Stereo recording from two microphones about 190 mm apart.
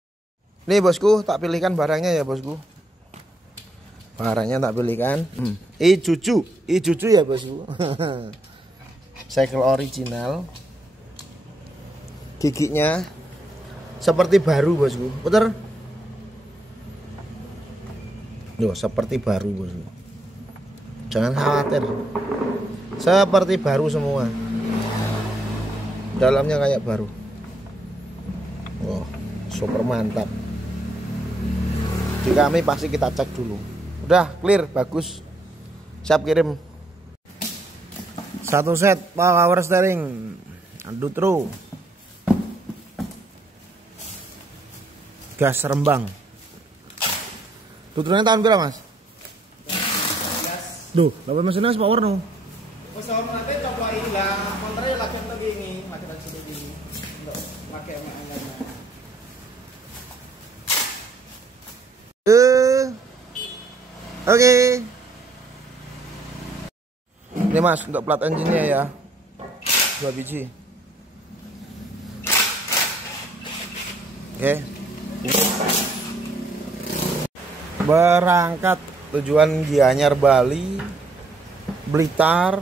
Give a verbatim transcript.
Nih bosku, tak pilihkan barangnya ya bosku. Barangnya tak pilihkan. Hmm. Ijuju, Ijuju ya bosku. Cycle original. Giginya seperti baru bosku. Puter. Loh, seperti baru bosku. Jangan khawatir. Seperti baru semua. Dalamnya kayak baru. Oh, super mantap. Di kami pasti kita cek dulu. Udah clear, bagus. Siap kirim. Satu set power steering Dutro. Gas Rembang. Dutronya tahun berapa mas? Duh, lawan mesinnya power no. Pas sama nanti coba hilang, motornya lagi lagi ini, lagi lagi sini untuk pakai emang-emang. Eh, oke. Okay. Ini mas untuk plat engine-nya ya, dua biji. Oke. Okay. Berangkat tujuan Gianyar Bali, Blitar.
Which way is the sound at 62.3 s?
15° right (ahead or behind).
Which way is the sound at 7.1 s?
25° right (ahead or behind).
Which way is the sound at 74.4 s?
10° right (ahead or behind).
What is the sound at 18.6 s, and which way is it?
Speech, centre (ahead or behind).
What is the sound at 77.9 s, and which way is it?
Speech, 15° right (ahead or behind).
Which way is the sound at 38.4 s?
15° right (ahead or behind).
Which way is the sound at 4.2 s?
5° left (ahead or behind).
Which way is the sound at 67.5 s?
10° right (ahead or behind).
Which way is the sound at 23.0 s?
Centre (ahead or behind).